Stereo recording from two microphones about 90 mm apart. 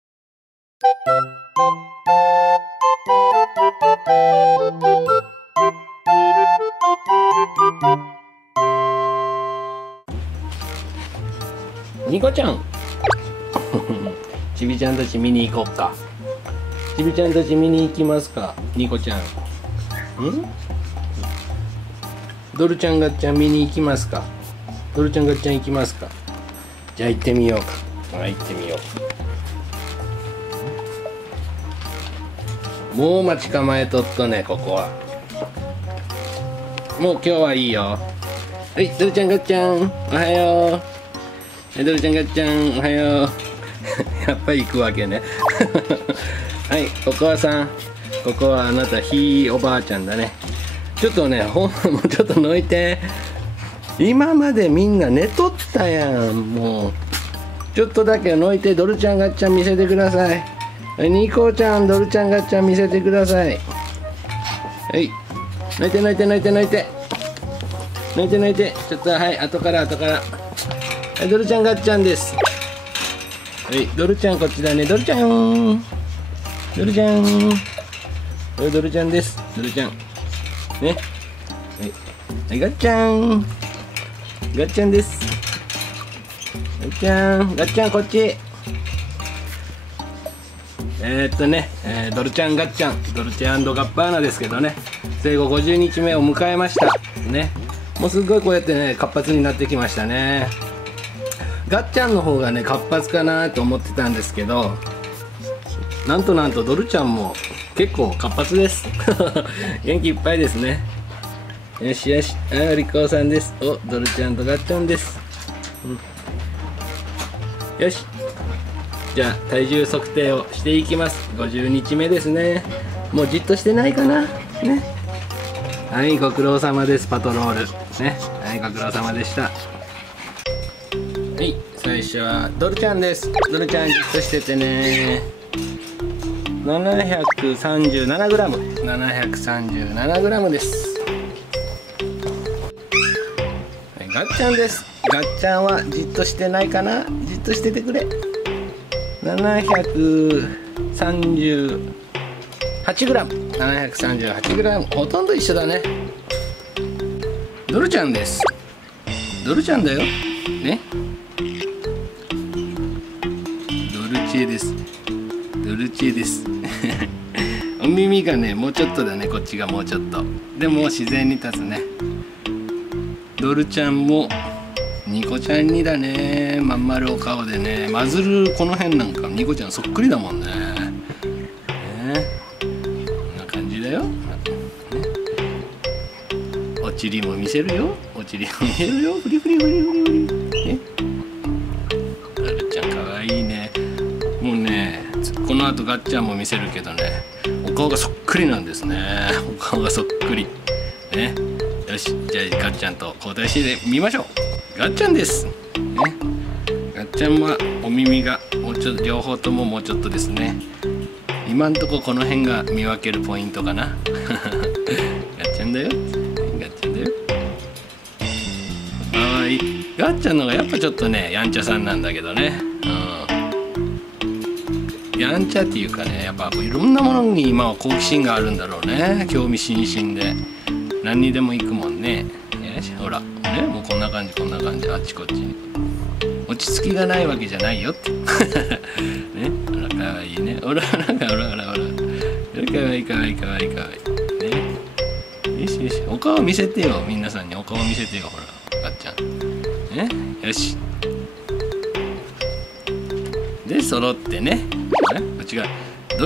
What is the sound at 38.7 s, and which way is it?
Speech, centre (ahead or behind).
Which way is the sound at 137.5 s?
25° right (ahead or behind).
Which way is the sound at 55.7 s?
20° right (ahead or behind).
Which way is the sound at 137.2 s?
Centre (ahead or behind).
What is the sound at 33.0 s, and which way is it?
Speech, 5° right (ahead or behind).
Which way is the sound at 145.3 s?
35° right (ahead or behind).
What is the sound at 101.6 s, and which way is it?
Speech, 25° left (ahead or behind).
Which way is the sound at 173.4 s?
Centre (ahead or behind).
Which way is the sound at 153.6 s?
40° right (ahead or behind).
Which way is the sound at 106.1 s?
10° left (ahead or behind).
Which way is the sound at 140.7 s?
Centre (ahead or behind).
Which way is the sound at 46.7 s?
20° right (ahead or behind).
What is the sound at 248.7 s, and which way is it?
Music, centre (ahead or behind).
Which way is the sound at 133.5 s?
30° right (ahead or behind).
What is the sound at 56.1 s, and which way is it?
Speech, 50° right (ahead or behind).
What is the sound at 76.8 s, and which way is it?
Speech, 5° left (ahead or behind).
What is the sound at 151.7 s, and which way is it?
Music, centre (ahead or behind).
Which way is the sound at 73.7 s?
10° left (ahead or behind).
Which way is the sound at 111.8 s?
10° left (ahead or behind).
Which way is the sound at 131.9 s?
45° right (ahead or behind).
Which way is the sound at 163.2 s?
Centre (ahead or behind).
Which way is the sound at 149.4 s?
20° right (ahead or behind).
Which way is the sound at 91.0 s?
10° left (ahead or behind).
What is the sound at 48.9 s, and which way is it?
Speech, 20° right (ahead or behind).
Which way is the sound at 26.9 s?
Centre (ahead or behind).